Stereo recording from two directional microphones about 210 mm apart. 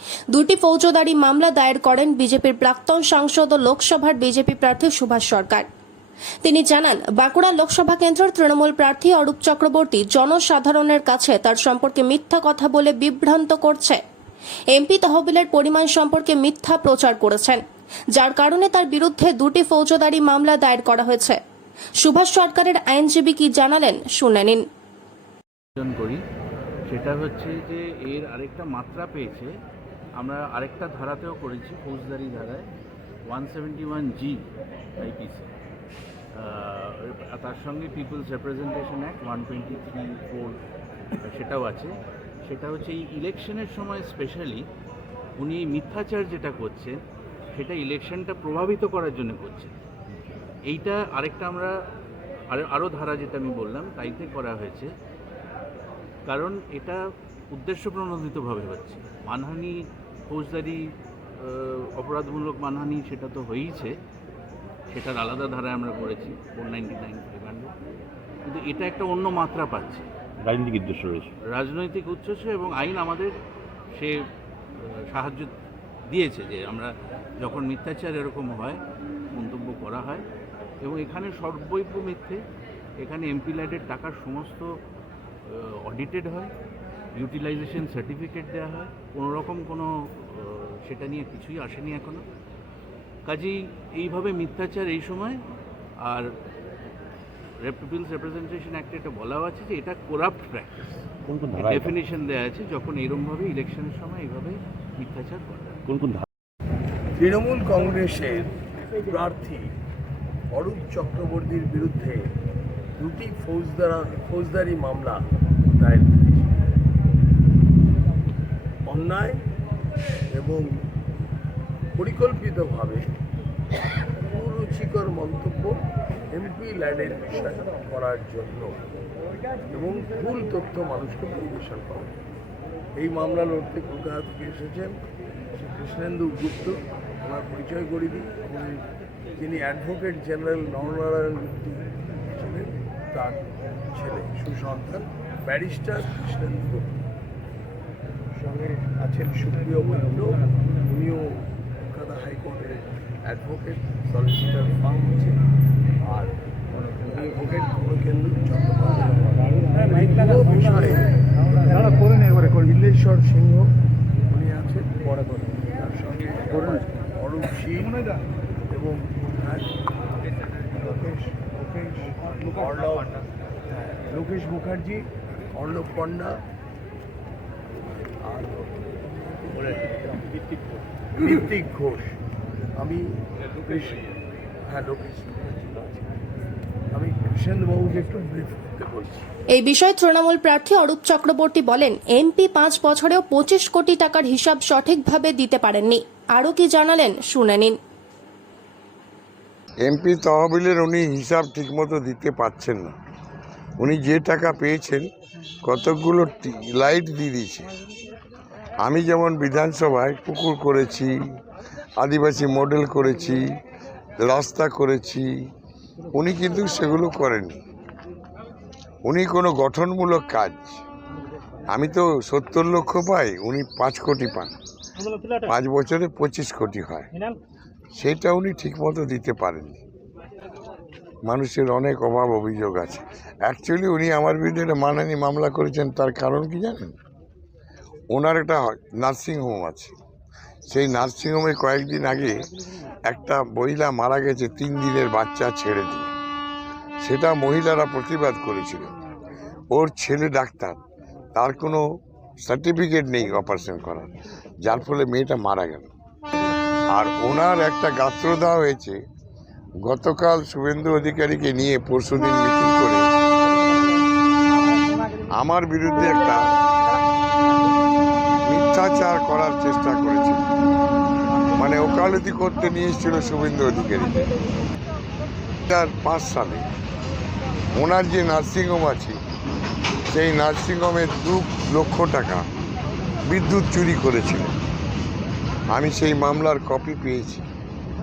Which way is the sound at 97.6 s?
10° right (ahead or behind).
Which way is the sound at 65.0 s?
Centre (ahead or behind).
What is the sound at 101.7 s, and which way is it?
A man's voice, 10° right (ahead or behind).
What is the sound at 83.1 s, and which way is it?
Speech, 5° right (ahead or behind).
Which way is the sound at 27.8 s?
10° right (ahead or behind).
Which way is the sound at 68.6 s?
5° right (ahead or behind).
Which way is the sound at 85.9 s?
5° right (ahead or behind).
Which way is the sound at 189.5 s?
35° right (ahead or behind).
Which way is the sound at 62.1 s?
Centre (ahead or behind).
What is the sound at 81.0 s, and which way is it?
Speech, 5° right (ahead or behind).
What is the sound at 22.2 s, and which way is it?
Speech, 30° right (ahead or behind).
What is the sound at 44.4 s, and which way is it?
Speech, centre (ahead or behind).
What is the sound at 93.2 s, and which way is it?
A man's voice, 5° right (ahead or behind).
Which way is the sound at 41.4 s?
10° right (ahead or behind).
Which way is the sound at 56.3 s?
5° right (ahead or behind).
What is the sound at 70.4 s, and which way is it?
A man's voice, 30° right (ahead or behind).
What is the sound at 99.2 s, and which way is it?
A man's voice, 5° right (ahead or behind).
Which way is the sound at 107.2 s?
Centre (ahead or behind).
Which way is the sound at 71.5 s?
5° right (ahead or behind).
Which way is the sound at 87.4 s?
5° right (ahead or behind).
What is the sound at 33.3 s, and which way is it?
Speech, 5° right (ahead or behind).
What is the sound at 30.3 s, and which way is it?
Speech, 10° right (ahead or behind).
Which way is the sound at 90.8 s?
5° right (ahead or behind).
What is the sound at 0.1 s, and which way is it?
A woman's voice, 30° right (ahead or behind).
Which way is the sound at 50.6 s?
5° right (ahead or behind).